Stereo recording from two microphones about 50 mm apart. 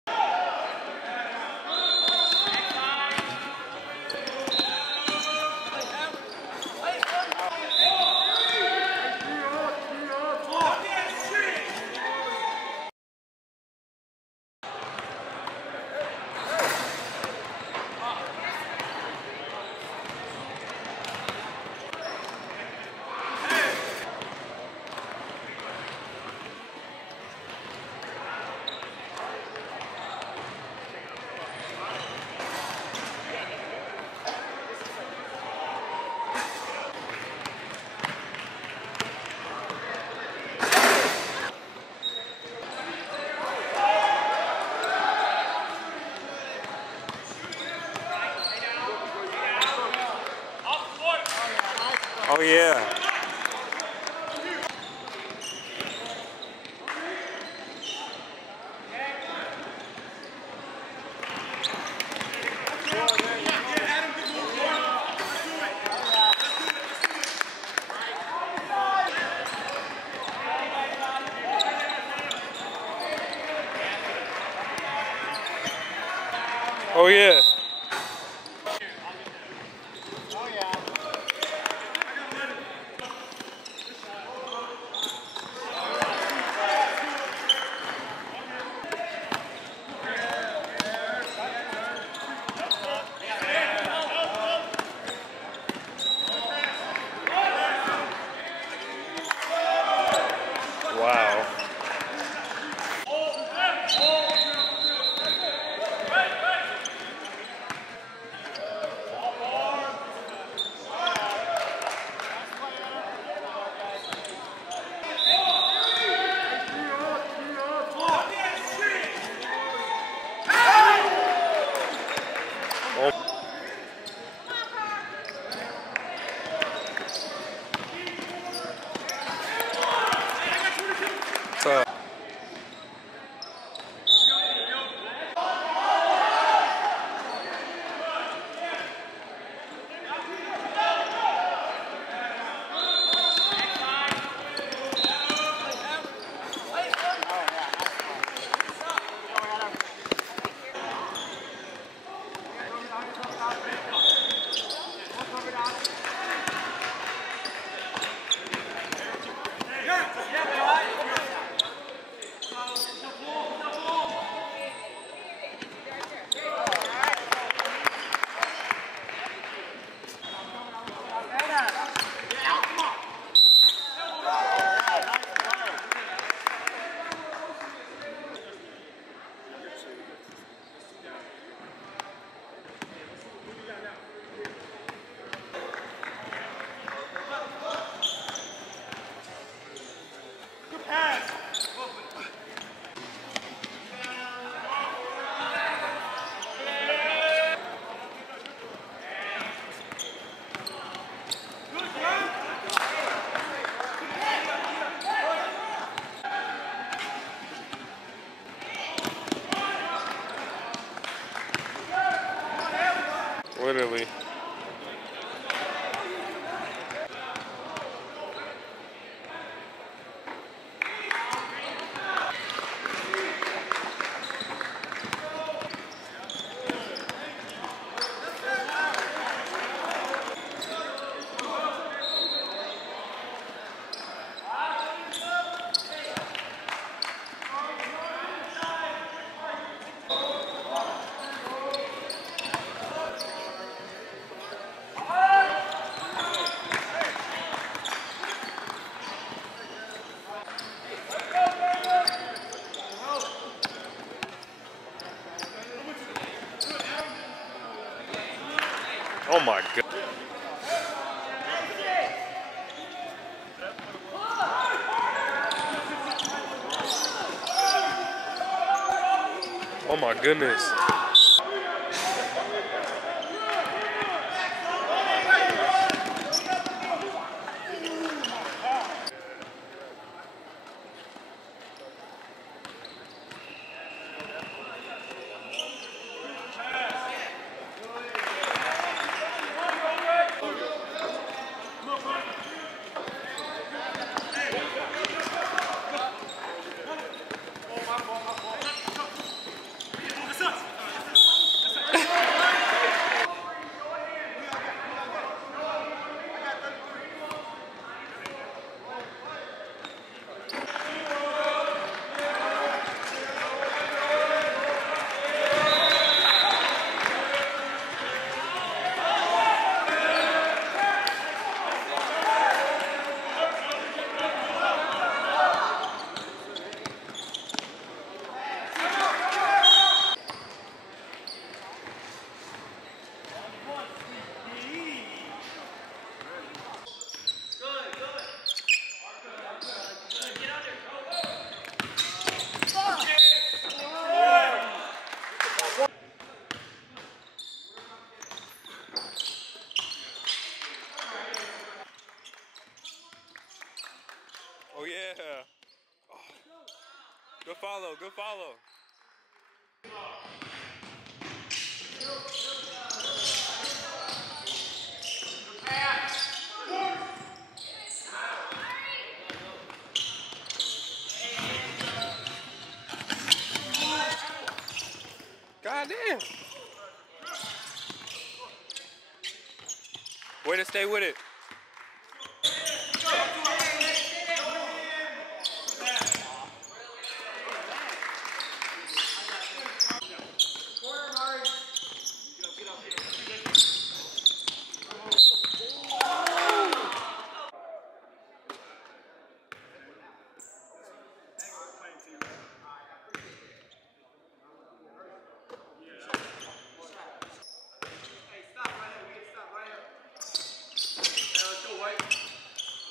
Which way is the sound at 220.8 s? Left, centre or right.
Centre.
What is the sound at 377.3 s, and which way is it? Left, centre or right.
Basketball bounce, centre.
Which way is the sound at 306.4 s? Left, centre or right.
Centre.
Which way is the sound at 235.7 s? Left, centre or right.
Centre.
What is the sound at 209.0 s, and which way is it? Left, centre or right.
Basketball bounce, centre.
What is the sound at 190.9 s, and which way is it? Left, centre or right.
Basketball bounce, centre.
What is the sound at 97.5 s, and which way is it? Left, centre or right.
Basketball bounce, centre.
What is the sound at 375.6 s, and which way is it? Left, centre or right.
Basketball bounce, centre.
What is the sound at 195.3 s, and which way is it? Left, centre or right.
Basketball bounce, centre.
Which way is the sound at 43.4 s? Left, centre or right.
Centre.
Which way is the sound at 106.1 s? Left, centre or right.
Centre.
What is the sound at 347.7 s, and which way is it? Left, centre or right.
Basketball bounce, centre.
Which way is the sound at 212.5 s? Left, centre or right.
Centre.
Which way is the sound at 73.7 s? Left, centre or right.
Centre.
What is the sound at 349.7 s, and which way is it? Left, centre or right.
Basketball bounce, centre.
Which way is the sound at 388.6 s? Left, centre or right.
Centre.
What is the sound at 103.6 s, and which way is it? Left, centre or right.
Basketball bounce, centre.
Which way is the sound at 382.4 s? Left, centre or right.
Centre.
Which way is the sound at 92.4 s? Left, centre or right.
Centre.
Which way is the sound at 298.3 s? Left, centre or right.
Centre.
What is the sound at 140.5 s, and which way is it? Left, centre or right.
Basketball bounce, centre.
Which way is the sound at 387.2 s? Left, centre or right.
Centre.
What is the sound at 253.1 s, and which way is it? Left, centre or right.
Basketball bounce, centre.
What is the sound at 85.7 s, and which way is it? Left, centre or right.
Basketball bounce, centre.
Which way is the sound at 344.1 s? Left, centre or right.
Centre.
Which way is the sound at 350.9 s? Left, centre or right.
Centre.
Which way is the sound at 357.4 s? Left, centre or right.
Centre.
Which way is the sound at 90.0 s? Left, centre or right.
Centre.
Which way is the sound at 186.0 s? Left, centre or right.
Centre.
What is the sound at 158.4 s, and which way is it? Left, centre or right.
Basketball bounce, centre.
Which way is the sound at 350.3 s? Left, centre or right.
Centre.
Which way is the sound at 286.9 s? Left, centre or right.
Centre.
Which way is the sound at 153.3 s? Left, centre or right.
Centre.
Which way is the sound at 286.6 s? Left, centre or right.
Centre.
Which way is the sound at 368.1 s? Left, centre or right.
Centre.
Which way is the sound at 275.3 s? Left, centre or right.
Centre.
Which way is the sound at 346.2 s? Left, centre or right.
Centre.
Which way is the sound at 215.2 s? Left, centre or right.
Centre.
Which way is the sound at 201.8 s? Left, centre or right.
Centre.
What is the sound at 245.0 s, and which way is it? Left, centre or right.
Basketball bounce, centre.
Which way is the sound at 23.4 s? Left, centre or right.
Centre.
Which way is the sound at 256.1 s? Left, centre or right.
Centre.